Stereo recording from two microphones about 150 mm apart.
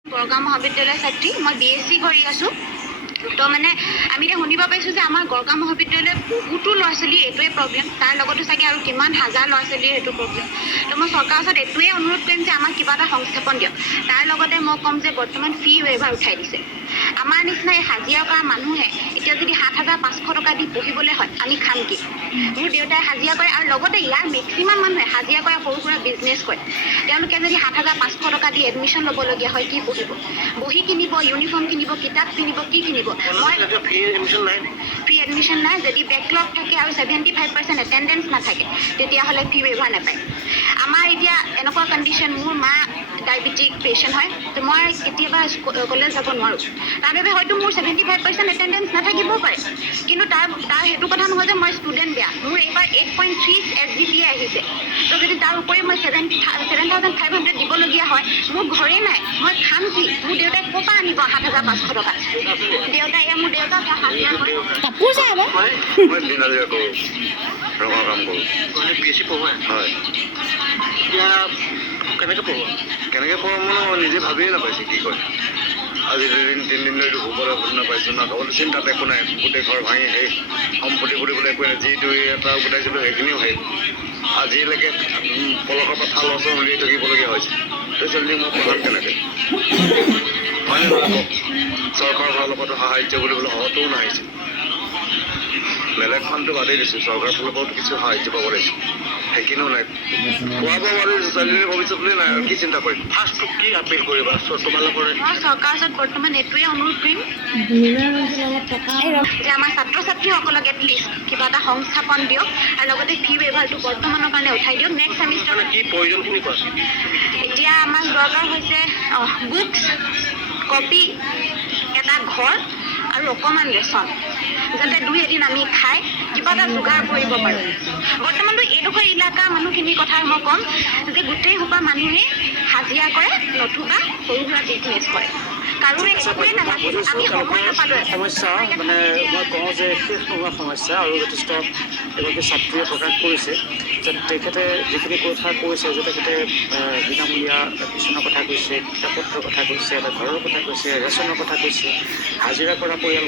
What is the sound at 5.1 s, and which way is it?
A woman's voice, 25° right (ahead or behind).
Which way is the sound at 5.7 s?
80° right.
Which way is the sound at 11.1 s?
25° right (ahead or behind).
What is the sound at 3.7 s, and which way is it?
A woman's voice, 75° right (ahead or behind).